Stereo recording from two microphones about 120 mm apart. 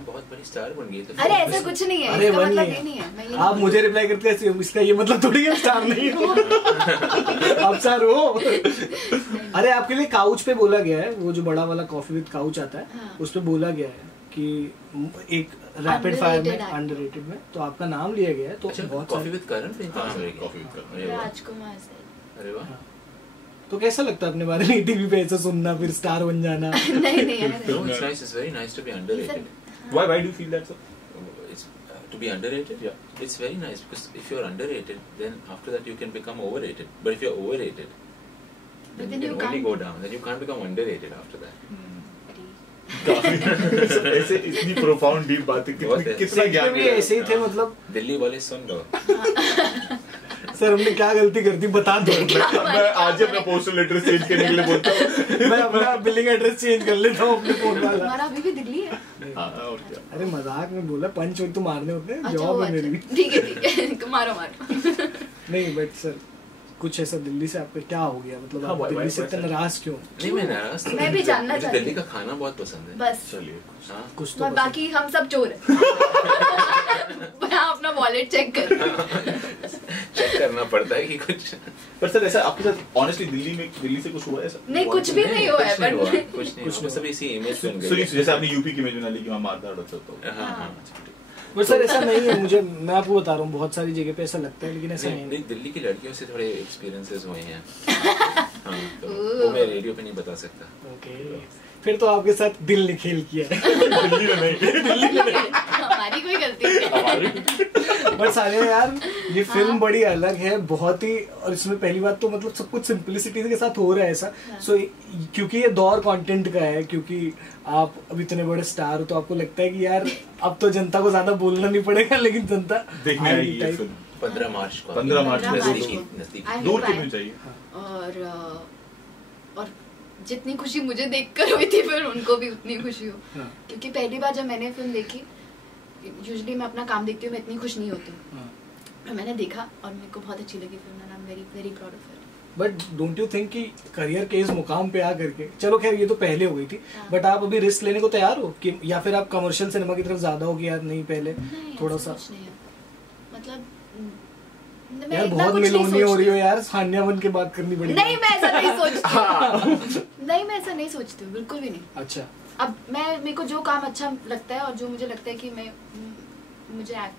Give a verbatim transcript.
बहुत बड़ी स्टार बन गई। तो अरे ऐसा कुछ नहीं है, अरे इसका मतलब ये नहीं है। मैं ये आप मुझे रिप्लाई करते हैं इसका ये मतलब थोड़ी है स्टार नहीं हो। आप स्टार हो। अरे आपके लिए काउच पे बोला गया है, वो जो बड़ा वाला कॉफी विद काउच आता है, हाँ। उस पे बोला गया है कि एक रैपिड फायर में अंडररेटेड में तो आपका नाम लिया गया है। तो अच्छा, बहुत कॉफी विद करण पे कॉफी विद राजकुमार से। अरे वाह, तो कैसा लगता है अपने बारे में टीवी पे ऐसा सुनना, फिर स्टार बन जाना? नहीं नहीं, it's nice, it's very nice to be underrated. Why why do you feel that, sir? It's uh, to be underrated. Yeah, it's very nice because if you're underrated, then after that you can become overrated. But if you're overrated, then, then you can only go down. Then you can't become underrated after that. ऐसे इतनी profound deep बातें कितना ज्ञान है। ऐसे ही थे मतलब। दिल्ली वाले सुन लो। सर हमने क्या गलती कर दी बता दो। मैं आज अपना पोस्टल एड्रेस चेंज करने के लिए बोलता हूँ। मैं अपना बिलिंग एड्रेस चेंज कर लेता हूँ अपने फोन वाला। हमारा अभी भी दिल्ली है। और क्या? अरे मजाक में बोला, पंच तो मारने होते हैं, जॉब है मेरी भी। ठीक है ठीक है, मारो मारो। नहीं बट सर कुछ ऐसा दिल्ली से आपको क्या हो गया, मतलब आप दिल्ली से इतना नाराज क्यों? नहीं मैं नाराज तो मैं भी जानना चाहती हूँ। दिल्ली का खाना बहुत पसंद है। बस चलिए कुछ तो बाकी हम सब चोर हैं। अपना वॉलेट चेक कर चेक करना पड़ता है कि कुछ। पर सर ऐसा आपके साथ ऑनेस्टली दिल्ली में दिल्ली से कुछ हुआ है ऐसा? नहीं कुछ भी नहीं हुआ है, बट कुछ नहीं, कुछ सब इसी इमेज बन गई। जैसे आपने यूपी की इमेज बना ली कि वहां मारधाड़ होता है। हां हां बट सर ऐसा नहीं है, मुझे मैं आपको बता रहा हूँ बहुत सारी जगह पे ऐसा लगता है, लेकिन ऐसा नहीं, नहीं। दिल्ली की लड़कियों से थोड़े एक्सपीरियंसेस हुए हैं। हाँ, तो वो मैं रेडियो पे नहीं बता सकता। ओके फिर तो आपके साथ दिल ने खेल किया है। दिल्ली में नहीं, दिल्ली में नहीं, हमारी कोई गलती नहीं। बट साले यार ये फिल्म बड़ी अलग है बहुत ही, और इसमें पहली बात तो मतलब सब कुछ सिंपलिसिटी के साथ हो रहा है ऐसा। सो क्योंकि ये दौर कंटेंट का है, क्योंकि आप अब इतने बड़े स्टार हो तो आपको लगता है कि यार अब तो जनता को ज्यादा बोलना नहीं पड़ेगा, लेकिन जनता देखने आएगी। पंद्रह मार्च को पंद्रह मार्च नजदीक दूर कितनी चाहिए। और और जितनी खुशी मुझे देखकर हुई थी फिर उनको भी उतनी खुशी हो, क्योंकि पहली बार जब मैंने फिल्म देखी, यूजुअली मैं अपना काम देखती हूँ, मैं इतनी खुश नहीं होती हूँ। मैंने देखा और मेरे को बहुत अच्छी लगी film, I am very very proud of it. But don't you think कि करियर के इस मुकाम पे आ करके, चलो खैर ये तो पहले हो गई थी, बट आप अभी रिस्क लेने को तैयार हो कि, या फिर आप कमर्शियल सिनेमा की तरफ ज्यादा हो कि यार नहीं पहले नहीं, थोड़ा सा मतलब यार बहुत मिलोनी हो रही हो यार, सान्या बन के बात करनी पड़ेगी। नहीं मैं ऐसा नहीं सोचती। नहीं मैं ऐसा नहीं सोचती हूँ, बिल्कुल भी नहीं। अच्छा अब मैं मेरे को जो काम अच्छा लगता है और जो मुझे लगता है कि मैं मुझे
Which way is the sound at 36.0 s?
15° left (ahead or behind).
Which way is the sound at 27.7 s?
15° left (ahead or behind).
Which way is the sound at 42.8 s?
Centre (ahead or behind).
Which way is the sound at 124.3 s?
15° left (ahead or behind).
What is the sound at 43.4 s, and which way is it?
Speech, 15° left (ahead or behind).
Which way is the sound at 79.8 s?
10° left (ahead or behind).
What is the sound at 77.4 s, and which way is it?
A man's voice, centre (ahead or behind).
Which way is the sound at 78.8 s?
15° left (ahead or behind).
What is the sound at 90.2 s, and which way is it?
Speech, 15° left (ahead or behind).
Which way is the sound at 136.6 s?
Centre (ahead or behind).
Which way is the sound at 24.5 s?
15° right (ahead or behind).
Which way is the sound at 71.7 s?
15° left (ahead or behind).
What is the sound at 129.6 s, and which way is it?
A woman's voice, centre (ahead or behind).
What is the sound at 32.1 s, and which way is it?
Speech, 15° left (ahead or behind).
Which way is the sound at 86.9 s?
15° left (ahead or behind).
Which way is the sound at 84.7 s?
Centre (ahead or behind).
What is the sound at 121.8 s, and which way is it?
Speech, 20° right (ahead or behind).